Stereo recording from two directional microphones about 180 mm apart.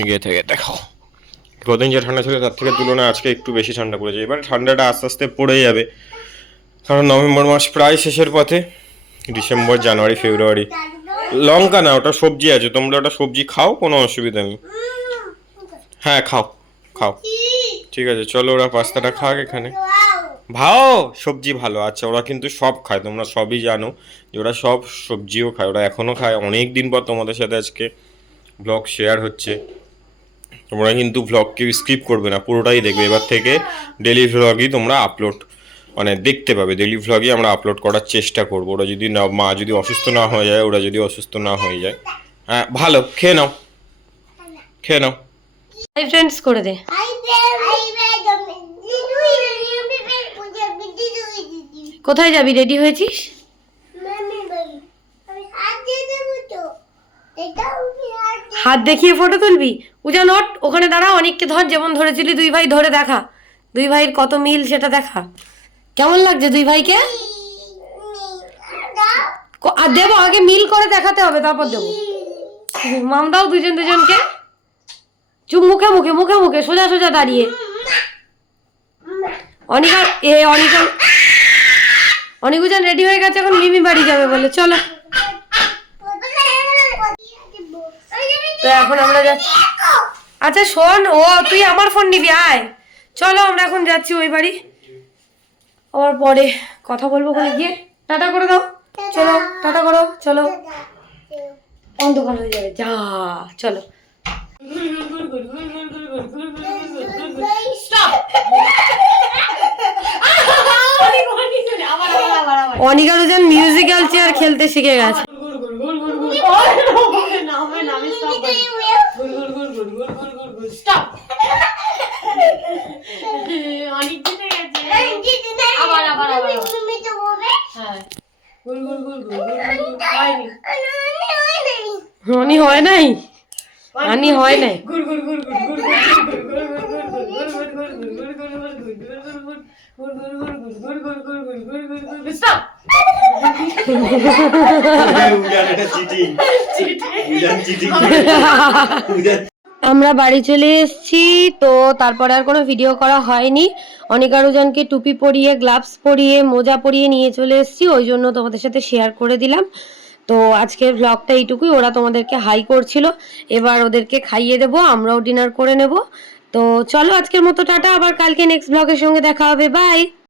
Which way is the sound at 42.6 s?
Centre (ahead or behind).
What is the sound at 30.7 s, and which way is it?
Speech, centre (ahead or behind).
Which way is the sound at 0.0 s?
20° right (ahead or behind).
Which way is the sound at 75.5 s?
10° right (ahead or behind).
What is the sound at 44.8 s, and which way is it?
A woman's voice, centre (ahead or behind).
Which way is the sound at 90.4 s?
Centre (ahead or behind).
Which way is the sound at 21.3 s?
Centre (ahead or behind).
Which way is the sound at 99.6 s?
20° right (ahead or behind).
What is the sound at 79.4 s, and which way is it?
Speech, 10° right (ahead or behind).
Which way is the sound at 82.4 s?
5° left (ahead or behind).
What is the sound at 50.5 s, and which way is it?
Child singing, 20° left (ahead or behind).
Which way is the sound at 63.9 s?
10° right (ahead or behind).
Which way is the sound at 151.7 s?
20° right (ahead or behind).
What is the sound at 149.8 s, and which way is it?
Speech, 35° right (ahead or behind).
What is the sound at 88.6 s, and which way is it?
A woman's voice, 5° right (ahead or behind).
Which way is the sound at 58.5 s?
5° right (ahead or behind).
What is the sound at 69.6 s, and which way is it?
A woman's voice, 30° right (ahead or behind).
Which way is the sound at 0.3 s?
35° right (ahead or behind).